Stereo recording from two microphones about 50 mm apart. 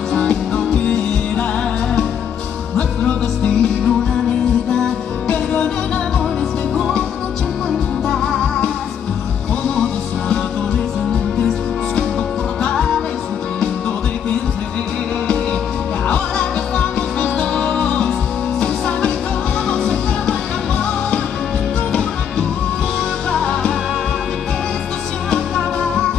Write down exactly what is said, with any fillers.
No quiera nuestro destino una neta, pero en el amor es mejor no te cuentas. Como dos adolescentes buscando portales, huyendo de quien se ve. Y ahora que estamos los dos, sin saber cómo se acaba el amor, no tuvo la culpa de que esto se acaba.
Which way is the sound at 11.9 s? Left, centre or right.
Centre.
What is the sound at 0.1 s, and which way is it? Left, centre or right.
Music, centre.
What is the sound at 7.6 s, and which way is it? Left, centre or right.
Music, centre.